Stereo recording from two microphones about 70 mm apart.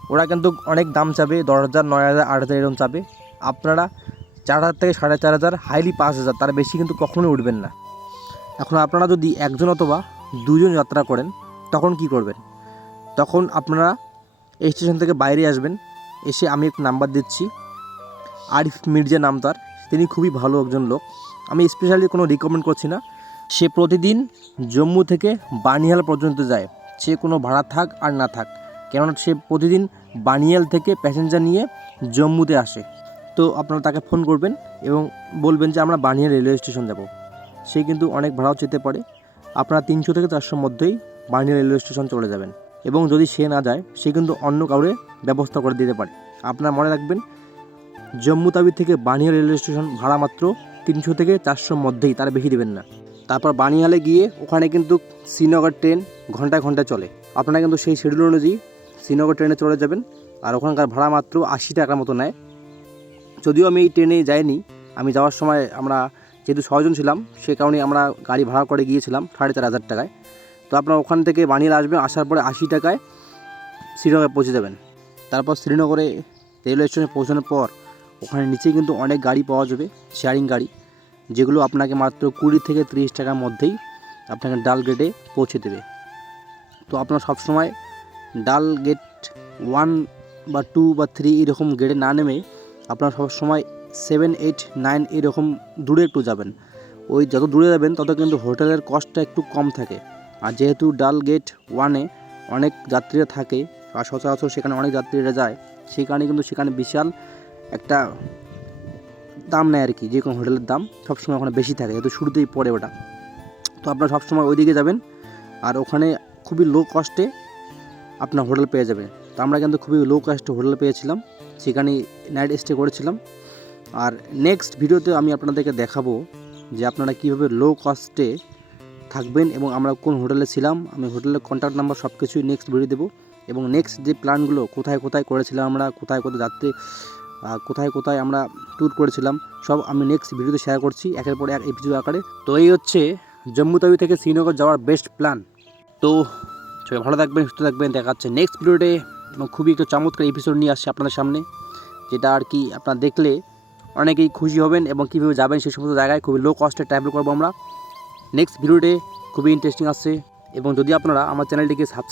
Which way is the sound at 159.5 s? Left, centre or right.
Right.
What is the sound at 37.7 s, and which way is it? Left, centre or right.
Speech, right.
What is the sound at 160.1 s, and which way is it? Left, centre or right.
Speech, right.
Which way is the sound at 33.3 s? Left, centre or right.
Right.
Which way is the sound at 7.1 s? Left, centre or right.
Right.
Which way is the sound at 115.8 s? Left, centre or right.
Right.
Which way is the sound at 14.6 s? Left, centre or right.
Right.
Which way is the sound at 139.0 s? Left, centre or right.
Right.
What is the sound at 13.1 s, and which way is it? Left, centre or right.
Speech, right.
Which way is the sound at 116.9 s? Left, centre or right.
Right.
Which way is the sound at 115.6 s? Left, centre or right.
Right.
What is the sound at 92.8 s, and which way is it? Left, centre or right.
Speech, right.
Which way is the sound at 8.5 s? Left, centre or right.
Right.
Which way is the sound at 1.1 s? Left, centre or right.
Right.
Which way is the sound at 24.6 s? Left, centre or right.
Right.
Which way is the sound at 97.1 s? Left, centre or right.
Right.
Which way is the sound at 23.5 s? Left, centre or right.
Right.